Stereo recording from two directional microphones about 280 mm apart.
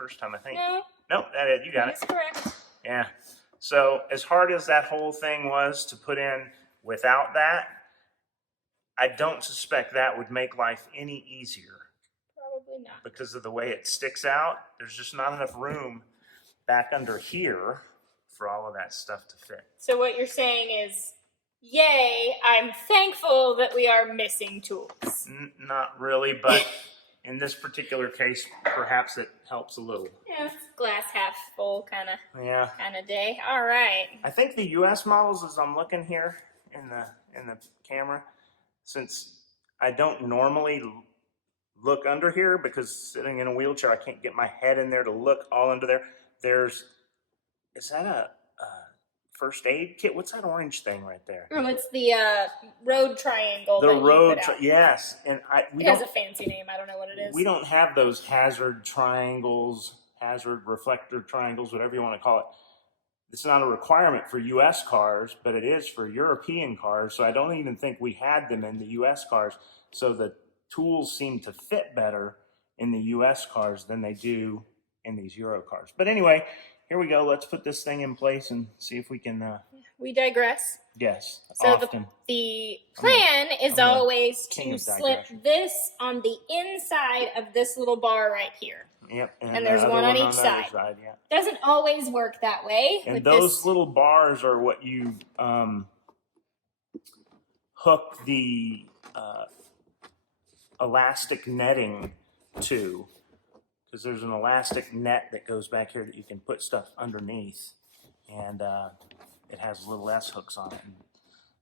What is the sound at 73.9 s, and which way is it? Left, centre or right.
Speech, left.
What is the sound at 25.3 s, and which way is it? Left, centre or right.
Speech, centre.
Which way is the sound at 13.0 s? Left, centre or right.
Centre.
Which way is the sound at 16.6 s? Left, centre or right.
Left.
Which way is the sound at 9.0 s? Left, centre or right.
Centre.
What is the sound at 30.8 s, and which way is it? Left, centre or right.
A woman's voice, left.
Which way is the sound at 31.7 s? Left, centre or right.
Centre.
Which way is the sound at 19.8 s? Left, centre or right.
Left.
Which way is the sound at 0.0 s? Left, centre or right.
Centre.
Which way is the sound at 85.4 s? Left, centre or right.
Centre.